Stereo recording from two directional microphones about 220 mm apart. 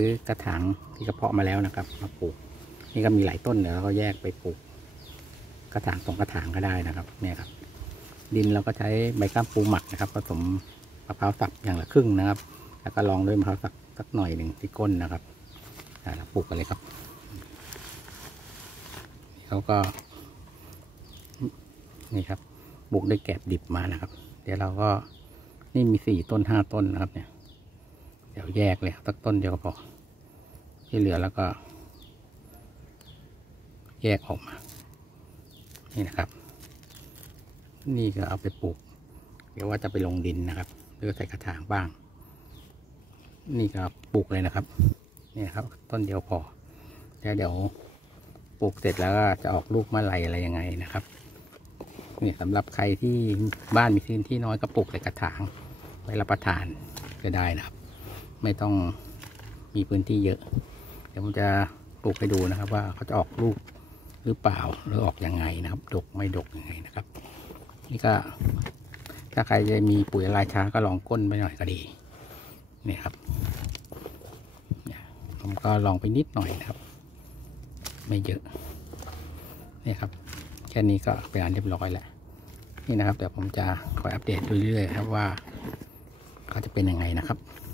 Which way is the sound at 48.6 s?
10° left (ahead or behind).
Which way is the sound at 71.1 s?
35° left (ahead or behind).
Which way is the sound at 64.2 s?
30° left (ahead or behind).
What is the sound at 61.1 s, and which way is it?
Speech, 10° left (ahead or behind).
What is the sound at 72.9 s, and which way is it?
Speech, 25° left (ahead or behind).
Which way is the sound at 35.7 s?
5° right (ahead or behind).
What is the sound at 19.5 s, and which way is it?
Speech, 20° right (ahead or behind).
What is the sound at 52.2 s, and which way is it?
Speech, 25° left (ahead or behind).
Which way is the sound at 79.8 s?
25° left (ahead or behind).